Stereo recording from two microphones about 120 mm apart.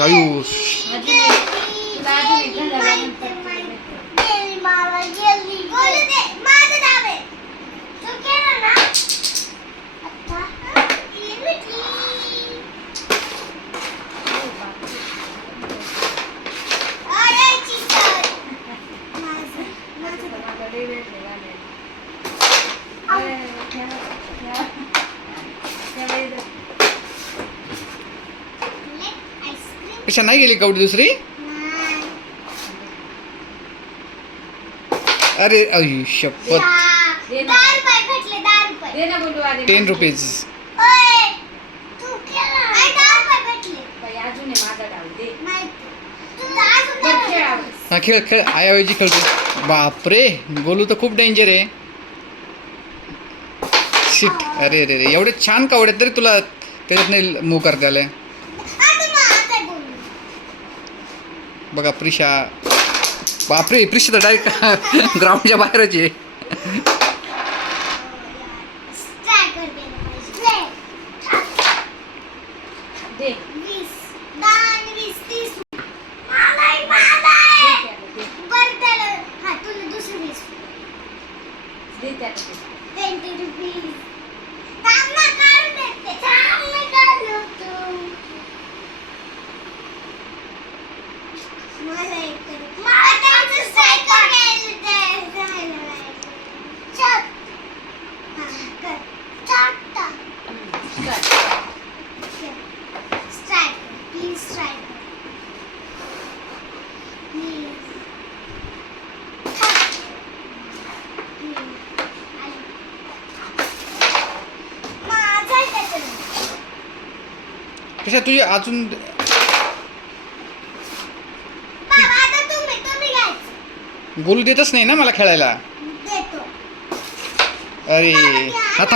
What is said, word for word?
आयुष कशा नाही गेली कवडी दुसरी अरे अय्यो शपथ टेन रुपीज हा खेळ खेळ आयाऐवजी खेळतो बापरे गोलू तर खूप डेंजर आहे शिट अरे अरे रे एवढे छान कवडे तरी तुला त्याच्यात नाही मूव करता आले बघा प्रिशा बापरे प्रिशा तर डायरेक्ट ग्राउंडच्या बाहेरच आहे कशा तुझी अजून गोलू देतच नाही ना मला खेळायला अरे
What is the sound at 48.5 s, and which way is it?
Speech, 90° left.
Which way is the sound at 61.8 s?
90° left.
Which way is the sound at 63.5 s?
60° left (ahead or behind).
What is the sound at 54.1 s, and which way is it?
Speech, 90° left.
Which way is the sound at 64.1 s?
45° left (ahead or behind).